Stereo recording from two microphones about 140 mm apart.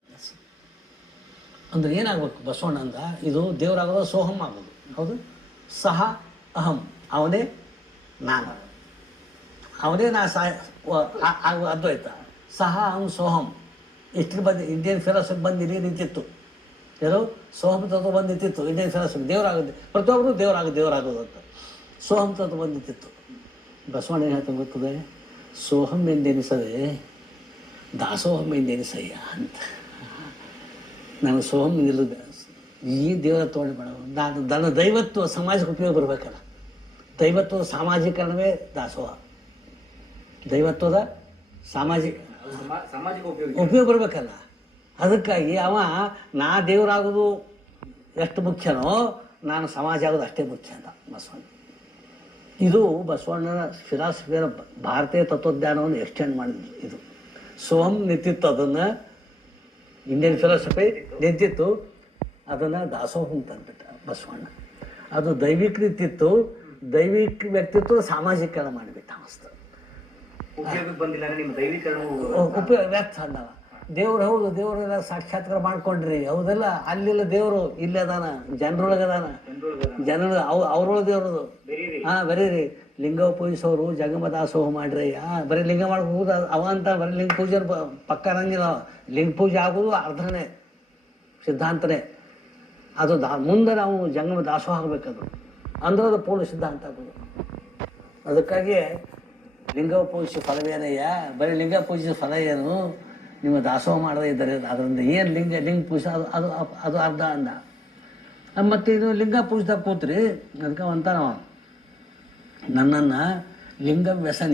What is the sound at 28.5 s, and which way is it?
Speech, 15° right (ahead or behind).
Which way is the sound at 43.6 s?
30° right (ahead or behind).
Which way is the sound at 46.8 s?
5° right (ahead or behind).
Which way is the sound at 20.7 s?
10° right (ahead or behind).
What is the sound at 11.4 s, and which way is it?
A man's voice, 15° right (ahead or behind).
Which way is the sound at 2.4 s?
15° right (ahead or behind).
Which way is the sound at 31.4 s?
10° right (ahead or behind).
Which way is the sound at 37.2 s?
25° right (ahead or behind).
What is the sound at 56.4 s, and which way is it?
Speech, 30° left (ahead or behind).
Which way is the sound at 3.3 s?
25° left (ahead or behind).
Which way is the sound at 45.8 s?
20° right (ahead or behind).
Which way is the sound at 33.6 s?
30° right (ahead or behind).